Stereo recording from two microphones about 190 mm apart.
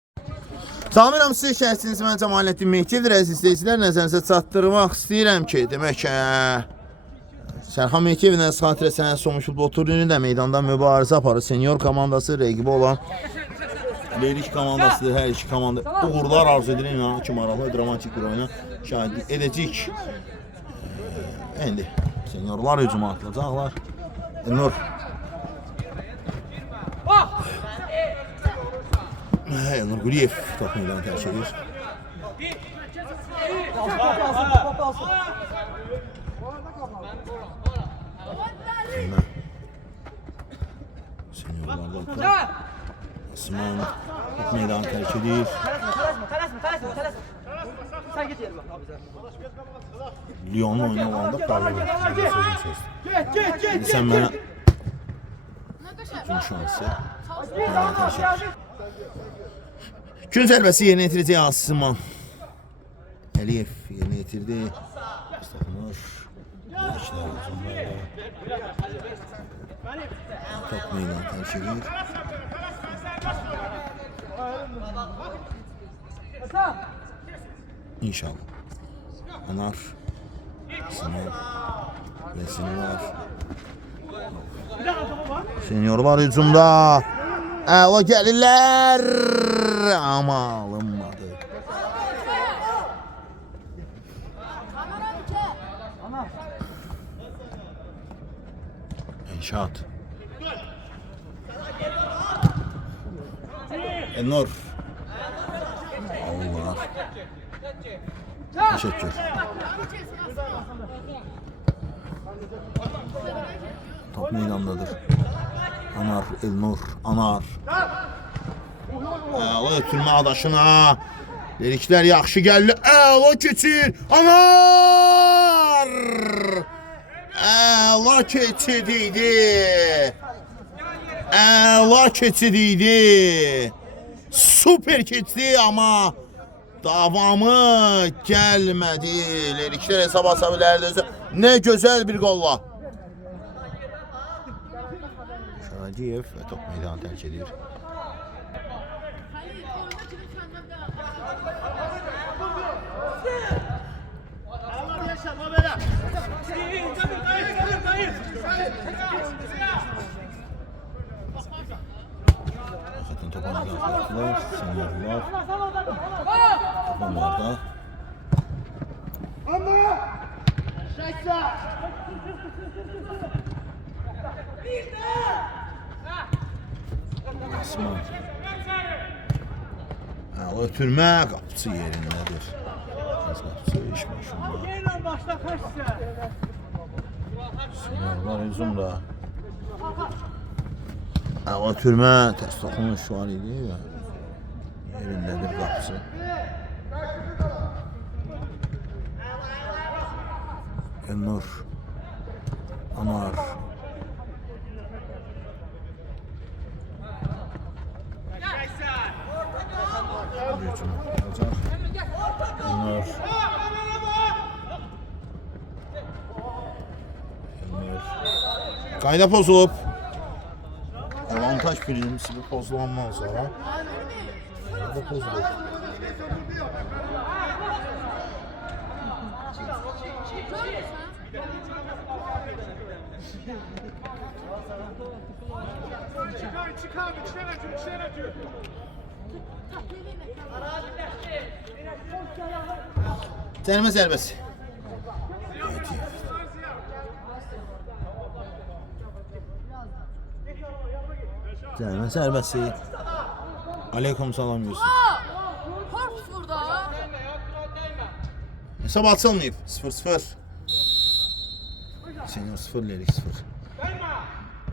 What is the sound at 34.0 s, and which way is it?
Speech, 30° right (ahead or behind).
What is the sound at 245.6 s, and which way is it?
Music, 40° left (ahead or behind).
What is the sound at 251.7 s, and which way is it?
Speech, 15° left (ahead or behind).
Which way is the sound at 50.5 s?
35° left (ahead or behind).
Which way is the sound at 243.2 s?
35° left (ahead or behind).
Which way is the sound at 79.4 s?
45° left (ahead or behind).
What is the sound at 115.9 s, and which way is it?
Speech, 15° left (ahead or behind).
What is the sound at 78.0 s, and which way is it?
Speech, 45° left (ahead or behind).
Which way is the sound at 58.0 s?
40° left (ahead or behind).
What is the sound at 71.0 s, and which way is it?
Speech, 45° left (ahead or behind).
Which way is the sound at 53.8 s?
40° left (ahead or behind).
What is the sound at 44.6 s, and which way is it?
Speech, 40° left (ahead or behind).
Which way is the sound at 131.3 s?
45° left (ahead or behind).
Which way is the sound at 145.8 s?
15° right (ahead or behind).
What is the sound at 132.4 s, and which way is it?
Speech, 40° left (ahead or behind).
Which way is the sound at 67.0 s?
35° left (ahead or behind).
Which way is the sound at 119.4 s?
40° left (ahead or behind).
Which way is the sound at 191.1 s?
20° right (ahead or behind).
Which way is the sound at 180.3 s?
55° left (ahead or behind).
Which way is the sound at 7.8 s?
25° right (ahead or behind).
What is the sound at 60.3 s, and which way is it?
Speech, 50° left (ahead or behind).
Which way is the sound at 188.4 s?
10° right (ahead or behind).